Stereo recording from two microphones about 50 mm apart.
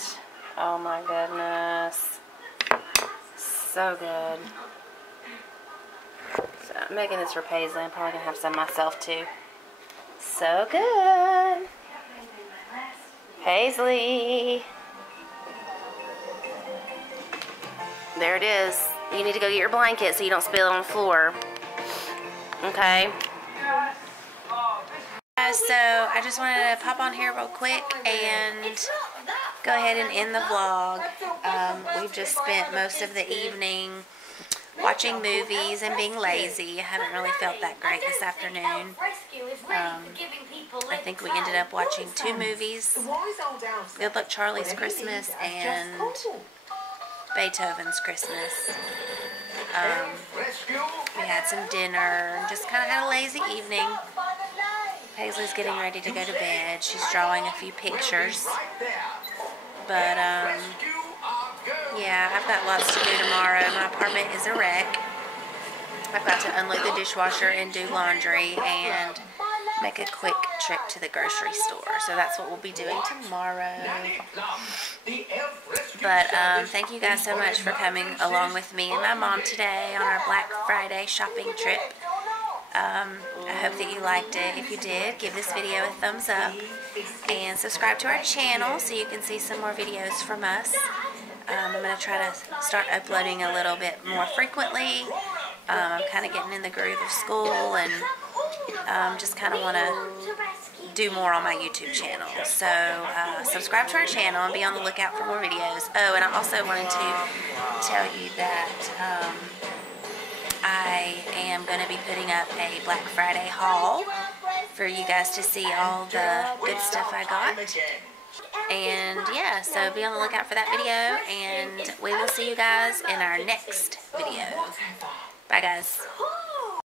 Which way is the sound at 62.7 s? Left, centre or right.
Centre.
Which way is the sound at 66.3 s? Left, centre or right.
Centre.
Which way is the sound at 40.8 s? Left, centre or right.
Right.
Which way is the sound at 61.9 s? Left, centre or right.
Centre.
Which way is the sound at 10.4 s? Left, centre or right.
Centre.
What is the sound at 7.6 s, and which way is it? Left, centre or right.
Speech, centre.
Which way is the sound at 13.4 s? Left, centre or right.
Centre.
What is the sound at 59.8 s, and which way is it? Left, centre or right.
A woman's voice, centre.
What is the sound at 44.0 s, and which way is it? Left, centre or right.
A woman's voice, centre.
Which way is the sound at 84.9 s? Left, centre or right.
Centre.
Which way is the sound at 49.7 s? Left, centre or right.
Right.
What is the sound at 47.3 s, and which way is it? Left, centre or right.
A woman's voice, centre.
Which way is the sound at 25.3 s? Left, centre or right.
Centre.